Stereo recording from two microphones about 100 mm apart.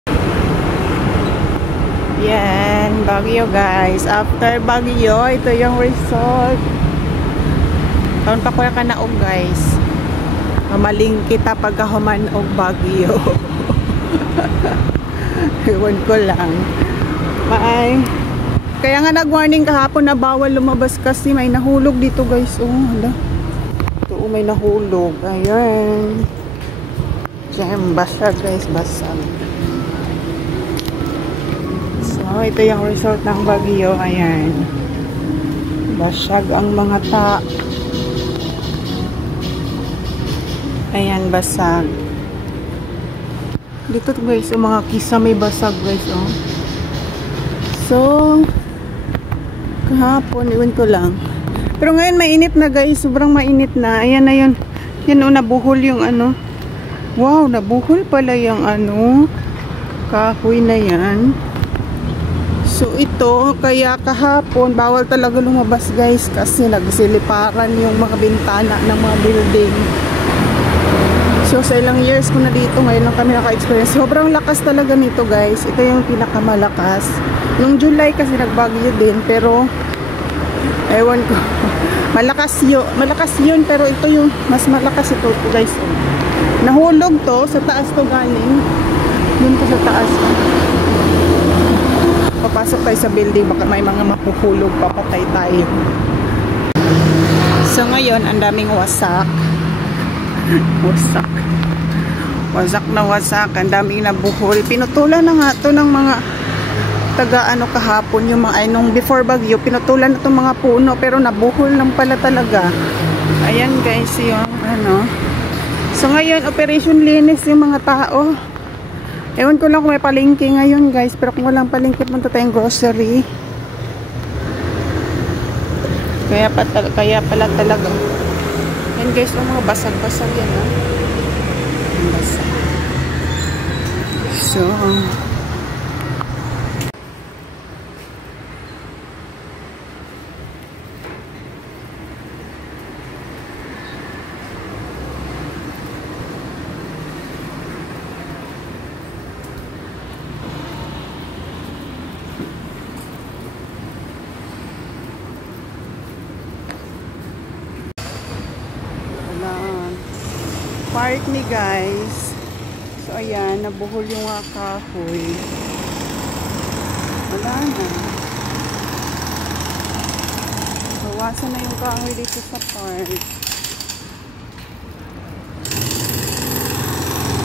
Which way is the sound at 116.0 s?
10° left (ahead or behind).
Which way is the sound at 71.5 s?
45° left (ahead or behind).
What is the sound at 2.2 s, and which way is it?
Speech, 5° left (ahead or behind).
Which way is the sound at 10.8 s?
35° left (ahead or behind).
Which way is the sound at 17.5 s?
Centre (ahead or behind).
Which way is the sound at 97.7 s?
90° left.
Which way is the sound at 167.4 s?
20° left (ahead or behind).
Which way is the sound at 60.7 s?
Centre (ahead or behind).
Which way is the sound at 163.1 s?
20° left (ahead or behind).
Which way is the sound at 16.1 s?
15° left (ahead or behind).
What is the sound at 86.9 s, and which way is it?
Speech, 35° left (ahead or behind).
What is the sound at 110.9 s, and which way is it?
Speech, 30° left (ahead or behind).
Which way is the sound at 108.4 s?
50° left (ahead or behind).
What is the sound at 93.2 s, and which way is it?
Speech, 55° left (ahead or behind).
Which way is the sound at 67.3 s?
40° left (ahead or behind).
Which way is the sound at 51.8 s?
25° left (ahead or behind).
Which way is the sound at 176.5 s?
15° right (ahead or behind).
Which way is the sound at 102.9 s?
20° left (ahead or behind).